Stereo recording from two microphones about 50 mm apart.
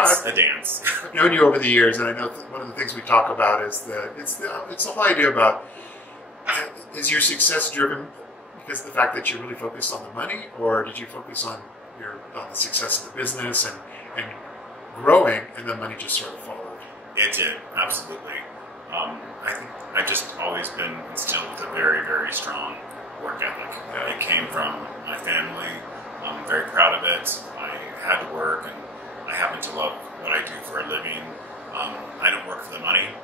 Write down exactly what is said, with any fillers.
a dance. I've known you over the years, and I know that one of the things we talk about is that it's the, it's the whole idea about, is your success driven because of the fact that you really focused on the money, or did you focus on your on the success of the business and, and growing, and the money just sort of followed? It did, absolutely. Um, I think I've just always been instilled with a very, very strong work ethic. Yeah. It came from my family. I'm very proud of it. I had to work, and I happen to love what I do for a living. Um, I don't work for the money.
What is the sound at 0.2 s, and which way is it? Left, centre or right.
Speech, right.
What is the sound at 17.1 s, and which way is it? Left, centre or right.
A man's voice, right.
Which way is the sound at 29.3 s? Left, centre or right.
Right.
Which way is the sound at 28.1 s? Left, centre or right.
Right.